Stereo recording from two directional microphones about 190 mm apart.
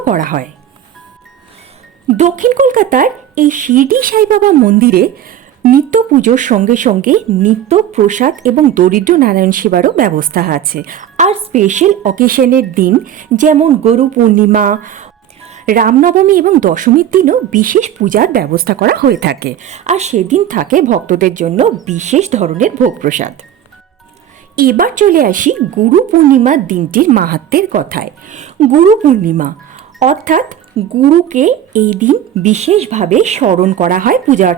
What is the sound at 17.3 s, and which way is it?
Speech, 45° right (ahead or behind).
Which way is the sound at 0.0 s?
45° right (ahead or behind).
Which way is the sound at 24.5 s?
50° right (ahead or behind).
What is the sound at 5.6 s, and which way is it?
Speech, 40° right (ahead or behind).